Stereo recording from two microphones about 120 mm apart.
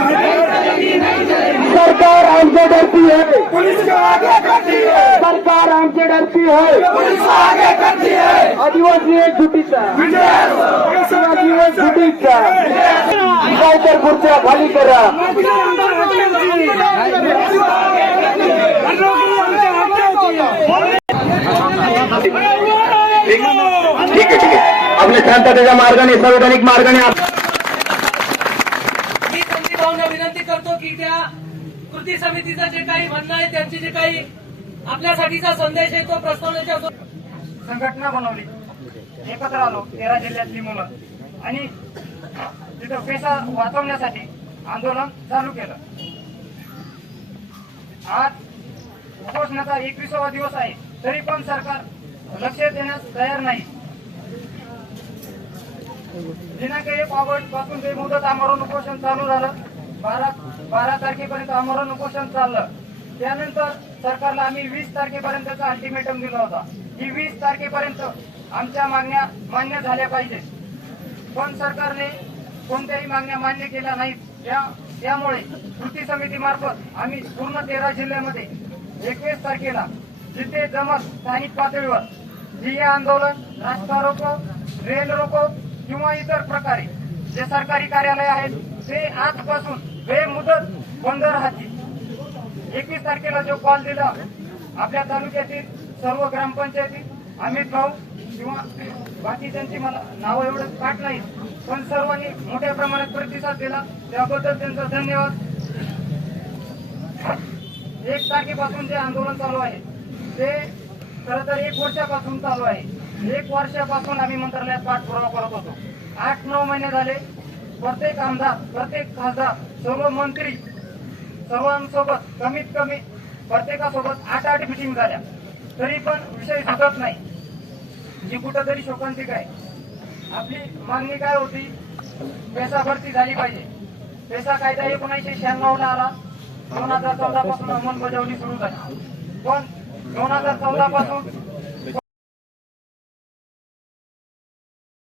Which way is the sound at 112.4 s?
15° right (ahead or behind).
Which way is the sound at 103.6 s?
15° right (ahead or behind).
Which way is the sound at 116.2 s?
20° right (ahead or behind).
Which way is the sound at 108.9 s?
20° right (ahead or behind).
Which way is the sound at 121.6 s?
15° right (ahead or behind).